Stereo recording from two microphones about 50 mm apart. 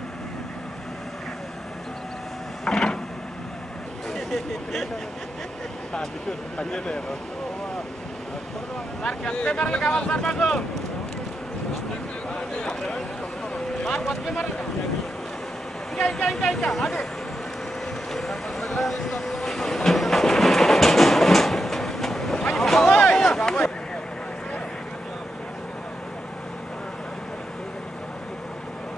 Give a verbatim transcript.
కావాలి సార్ మాకు వస్తే మరి ఇంకా ఇంకా ఇంకా ఇంకా అదే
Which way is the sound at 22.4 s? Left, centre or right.
Centre.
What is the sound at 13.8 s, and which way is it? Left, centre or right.
Speech, centre.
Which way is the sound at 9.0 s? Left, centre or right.
Centre.